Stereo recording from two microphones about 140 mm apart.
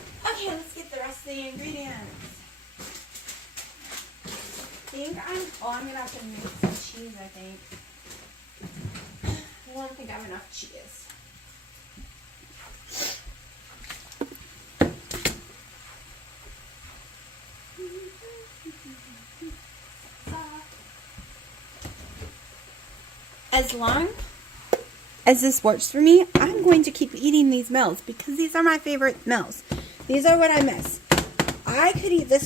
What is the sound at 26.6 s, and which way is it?
Speech, 55° right (ahead or behind).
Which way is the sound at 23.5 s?
45° left (ahead or behind).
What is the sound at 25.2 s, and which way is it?
Speech, 15° right (ahead or behind).